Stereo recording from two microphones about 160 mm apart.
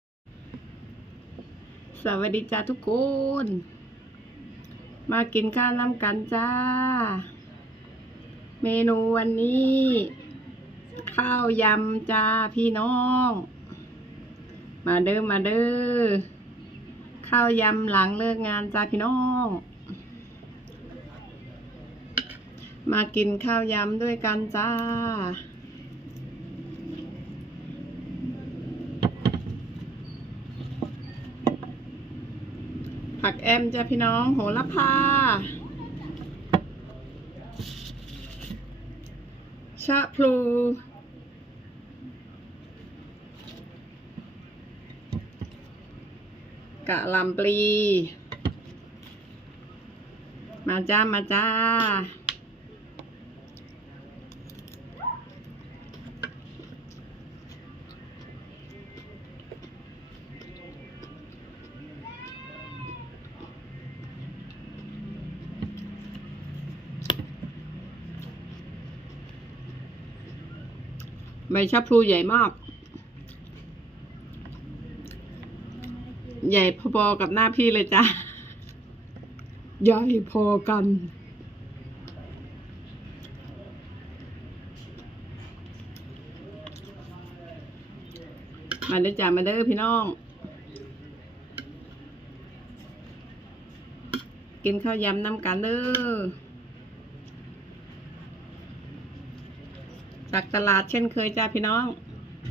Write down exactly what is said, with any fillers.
สวัสดีจ้าทุกคนมากินข้าวน้ำกันจ้าเมนูวันนี้ข้าวยำจ้าพี่น้องมาเด้อมาเด้อข้าวยำหลังเลิกงานจ้าพี่น้องมากินข้าวยำด้วยกันจ้าผักแอมจ้าพี่น้องโหระพาชะพลูกะหล่ำปลีมาจ้ามาจ้าใบชะพลูใหญ่มากใหญ่พอๆกับหน้าพี่เลยจ้ะใหญ่พอกันมาเด้อจ้ามาเด้อพี่น้องกินข้าวยำน้ำกันเด้อจากตลาดเช่นเคยจ้าพี่น้อง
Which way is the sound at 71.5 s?
10° left (ahead or behind).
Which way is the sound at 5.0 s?
15° left (ahead or behind).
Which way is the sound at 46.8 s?
10° left (ahead or behind).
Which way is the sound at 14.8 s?
10° left (ahead or behind).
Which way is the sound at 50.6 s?
15° left (ahead or behind).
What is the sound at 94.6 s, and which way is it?
Speech, 10° left (ahead or behind).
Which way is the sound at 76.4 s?
10° left (ahead or behind).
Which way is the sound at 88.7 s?
10° right (ahead or behind).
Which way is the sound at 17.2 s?
10° left (ahead or behind).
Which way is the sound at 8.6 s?
10° left (ahead or behind).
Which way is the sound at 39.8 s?
15° left (ahead or behind).